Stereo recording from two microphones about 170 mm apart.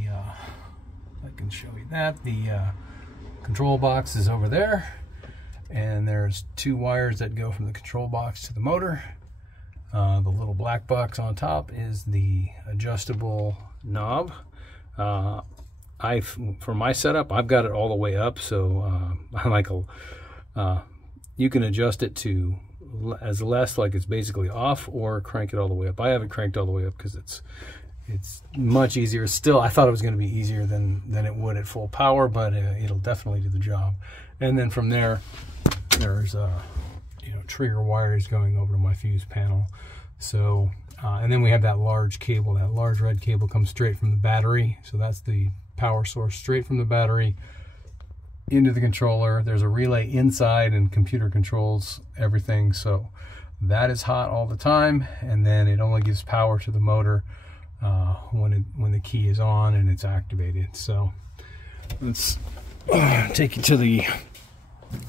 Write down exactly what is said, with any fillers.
Uh, I can show you that. The uh, control box is over there, and there's two wires that go from the control box to the motor. Uh, the little black box on top is the adjustable knob. Uh, I, for my setup, I've got it all the way up, so uh, I like a. Uh, you can adjust it to as less, like it's basically off, or crank it all the way up. I have it cranked all the way up because it's it's much easier. Still, I thought it was going to be easier than than it would at full power, but uh, it'll definitely do the job. And then from there, there's uh, you know, trigger wires going over to my fuse panel. So, uh, and then we have that large cable. That large red cable comes straight from the battery. So that's the power source straight from the battery into the controller. There's a relay inside, and computer controls everything. So that is hot all the time, and then it only gives power to the motor uh, when it when the key is on and it's activated. So let's uh, take you to the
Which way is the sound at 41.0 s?
10° left (ahead or behind).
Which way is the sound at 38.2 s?
10° left (ahead or behind).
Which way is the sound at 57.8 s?
15° left (ahead or behind).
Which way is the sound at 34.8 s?
10° right (ahead or behind).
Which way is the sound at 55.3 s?
20° left (ahead or behind).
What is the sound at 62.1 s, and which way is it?
Speech, 55° left (ahead or behind).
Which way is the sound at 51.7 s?
Centre (ahead or behind).